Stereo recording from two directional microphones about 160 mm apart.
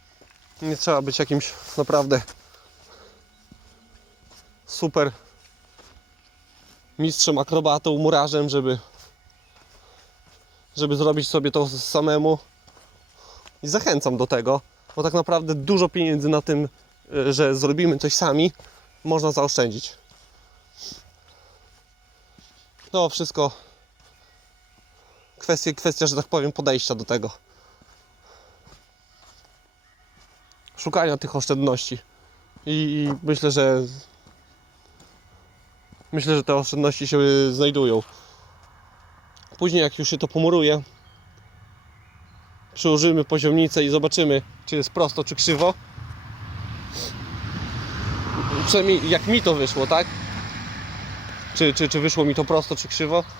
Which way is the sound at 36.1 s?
10° right (ahead or behind).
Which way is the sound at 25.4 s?
20° right (ahead or behind).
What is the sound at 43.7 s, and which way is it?
Speech, 40° right (ahead or behind).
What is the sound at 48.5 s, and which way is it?
Speech, 35° right (ahead or behind).